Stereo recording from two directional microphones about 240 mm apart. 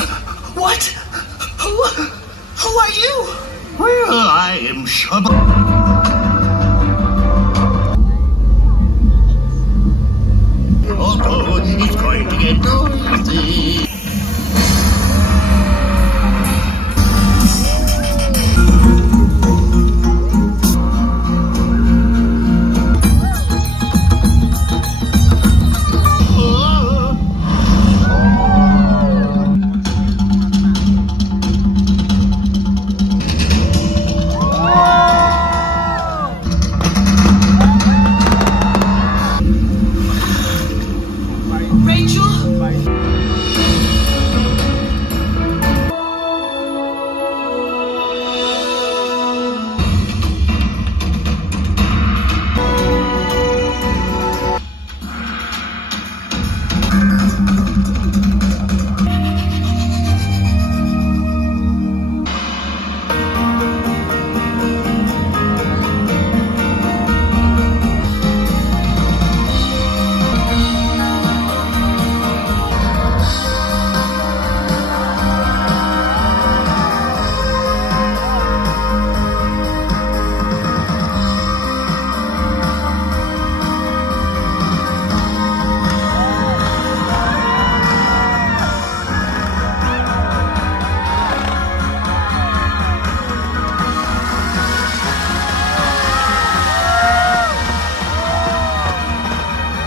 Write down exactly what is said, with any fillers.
What? Who? Who are you? Well, I am Shabba. Oh, it's going to get noisy.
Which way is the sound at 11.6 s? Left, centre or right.
Left.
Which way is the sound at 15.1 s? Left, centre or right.
Centre.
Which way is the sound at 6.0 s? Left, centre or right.
Centre.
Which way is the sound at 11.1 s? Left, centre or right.
Centre.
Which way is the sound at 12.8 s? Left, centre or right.
Centre.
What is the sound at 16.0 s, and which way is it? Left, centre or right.
Music, centre.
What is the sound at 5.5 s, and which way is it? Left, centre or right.
Music, left.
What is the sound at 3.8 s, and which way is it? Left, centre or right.
A man's voice, centre.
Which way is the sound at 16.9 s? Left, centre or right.
Left.